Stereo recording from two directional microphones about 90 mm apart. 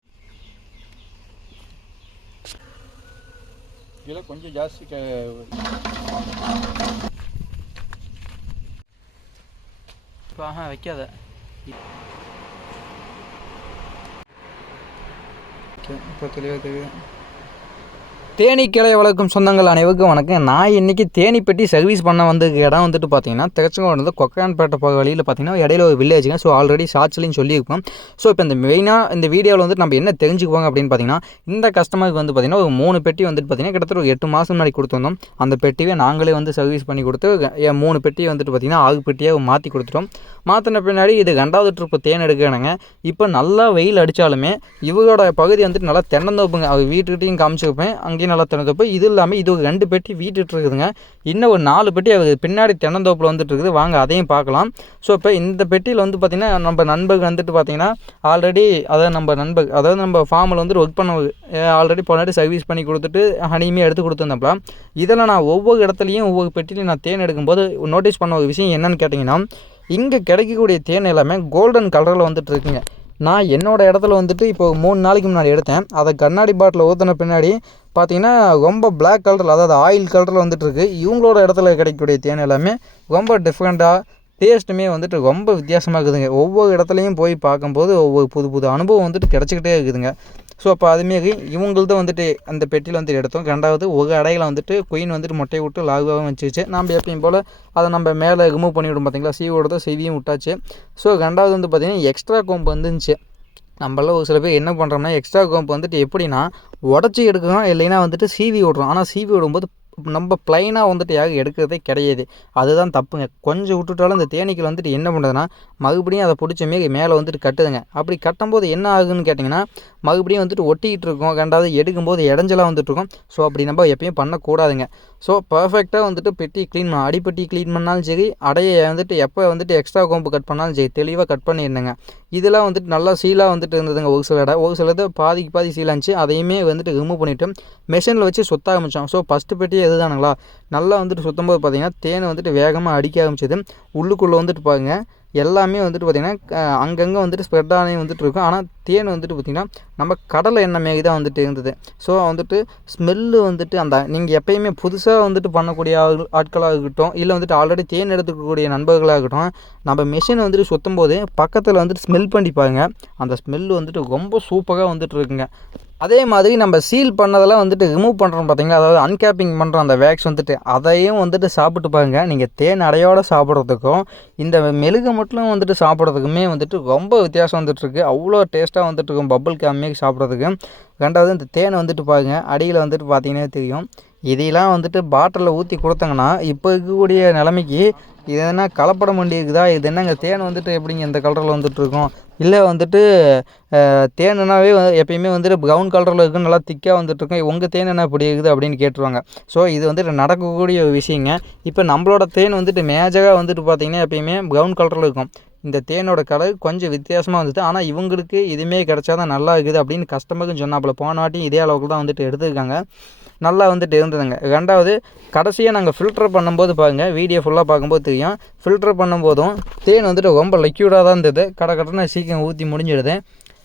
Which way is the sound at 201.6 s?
30° left (ahead or behind).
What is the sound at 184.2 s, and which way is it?
Speech, 45° left (ahead or behind).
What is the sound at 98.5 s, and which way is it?
Speech, 30° left (ahead or behind).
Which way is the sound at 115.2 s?
45° left (ahead or behind).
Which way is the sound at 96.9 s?
45° left (ahead or behind).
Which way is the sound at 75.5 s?
65° left (ahead or behind).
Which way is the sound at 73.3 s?
55° left (ahead or behind).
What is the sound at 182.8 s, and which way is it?
Speech, 25° left (ahead or behind).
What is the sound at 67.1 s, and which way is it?
Speech, 20° left (ahead or behind).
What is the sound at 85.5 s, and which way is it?
Speech, 30° left (ahead or behind).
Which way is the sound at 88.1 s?
30° right (ahead or behind).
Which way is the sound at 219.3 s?
30° left (ahead or behind).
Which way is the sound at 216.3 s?
5° left (ahead or behind).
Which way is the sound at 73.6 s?
35° left (ahead or behind).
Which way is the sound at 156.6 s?
30° left (ahead or behind).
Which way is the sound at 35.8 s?
35° left (ahead or behind).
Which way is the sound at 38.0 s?
45° left (ahead or behind).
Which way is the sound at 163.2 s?
40° left (ahead or behind).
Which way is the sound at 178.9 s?
15° left (ahead or behind).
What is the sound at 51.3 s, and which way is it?
Speech, 15° left (ahead or behind).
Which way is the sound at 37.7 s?
25° left (ahead or behind).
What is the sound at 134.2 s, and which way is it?
Speech, 35° left (ahead or behind).